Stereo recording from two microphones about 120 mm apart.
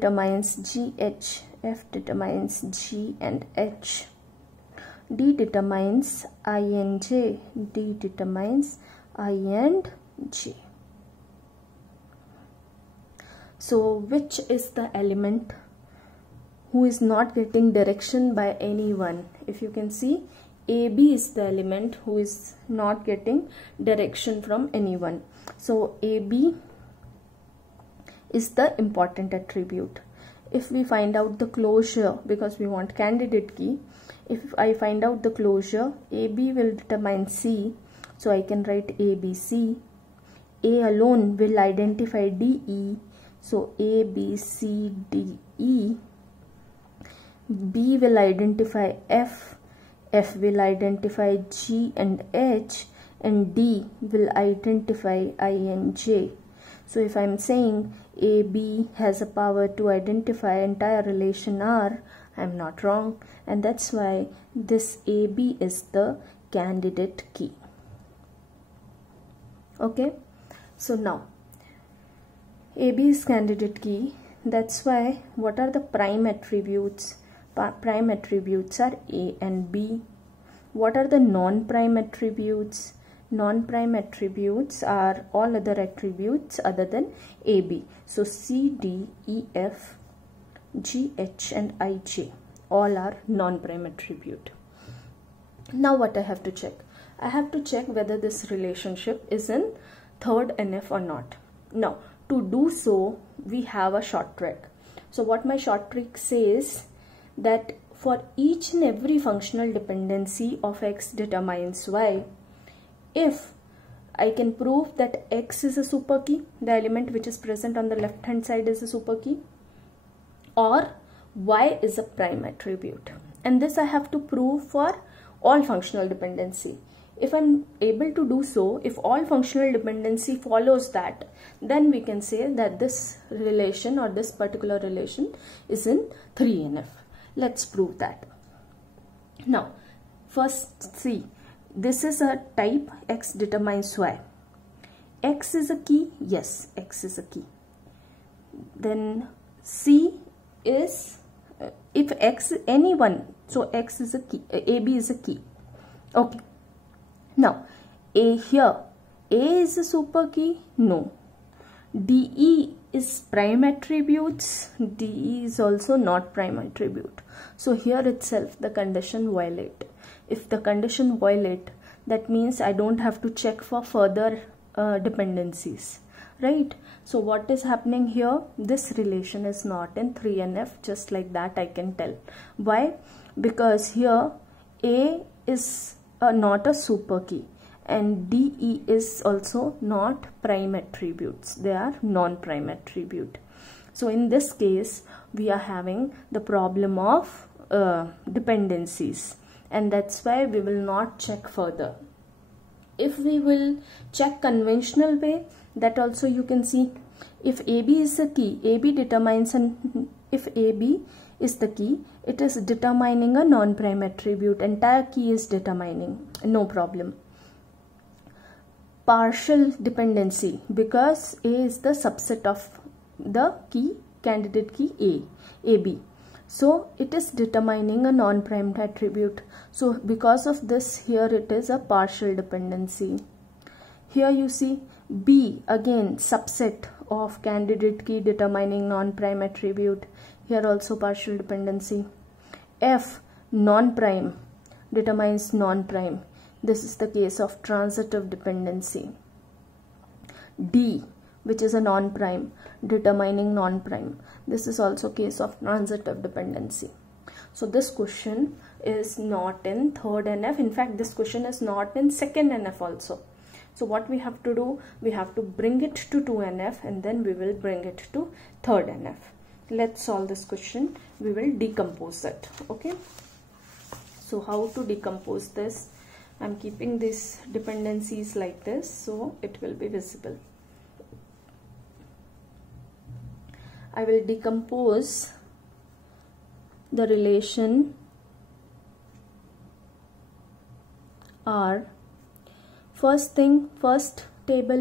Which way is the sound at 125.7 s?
30° left (ahead or behind).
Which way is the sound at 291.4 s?
40° left (ahead or behind).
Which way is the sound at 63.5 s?
30° left (ahead or behind).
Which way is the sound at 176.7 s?
55° left (ahead or behind).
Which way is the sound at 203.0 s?
40° left (ahead or behind).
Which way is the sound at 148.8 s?
15° left (ahead or behind).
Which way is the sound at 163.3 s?
10° left (ahead or behind).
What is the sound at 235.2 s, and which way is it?
A woman's voice, 30° left (ahead or behind).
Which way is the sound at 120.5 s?
40° left (ahead or behind).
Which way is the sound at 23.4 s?
50° left (ahead or behind).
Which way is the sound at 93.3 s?
40° left (ahead or behind).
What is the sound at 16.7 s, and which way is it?
A woman's voice, 30° left (ahead or behind).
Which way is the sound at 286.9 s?
40° left (ahead or behind).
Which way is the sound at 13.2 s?
30° left (ahead or behind).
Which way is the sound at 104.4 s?
35° left (ahead or behind).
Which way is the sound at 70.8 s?
25° left (ahead or behind).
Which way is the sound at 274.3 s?
15° left (ahead or behind).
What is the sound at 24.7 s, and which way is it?
Speech, 20° left (ahead or behind).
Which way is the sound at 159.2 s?
20° left (ahead or behind).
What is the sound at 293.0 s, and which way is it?
A woman's voice, 45° left (ahead or behind).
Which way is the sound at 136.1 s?
35° left (ahead or behind).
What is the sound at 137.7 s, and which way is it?
A woman's voice, 25° left (ahead or behind).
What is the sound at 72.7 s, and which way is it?
A woman's voice, 25° left (ahead or behind).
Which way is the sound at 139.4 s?
60° left (ahead or behind).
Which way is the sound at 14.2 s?
55° left (ahead or behind).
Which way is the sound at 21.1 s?
50° left (ahead or behind).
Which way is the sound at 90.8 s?
25° left (ahead or behind).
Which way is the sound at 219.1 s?
25° left (ahead or behind).